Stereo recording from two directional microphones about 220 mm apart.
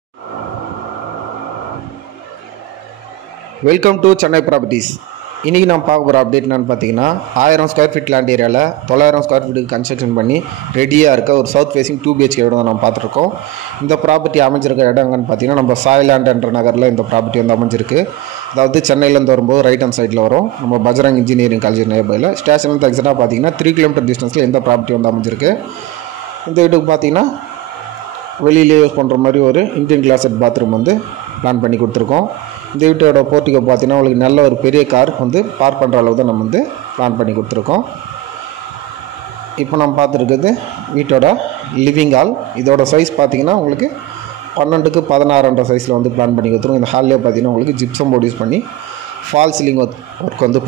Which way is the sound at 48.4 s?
30° right (ahead or behind).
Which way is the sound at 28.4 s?
35° right (ahead or behind).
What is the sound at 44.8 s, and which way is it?
A man's voice, 30° right (ahead or behind).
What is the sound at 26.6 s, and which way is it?
Speech, 30° right (ahead or behind).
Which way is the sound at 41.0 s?
30° right (ahead or behind).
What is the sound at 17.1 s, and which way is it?
Speech, 30° right (ahead or behind).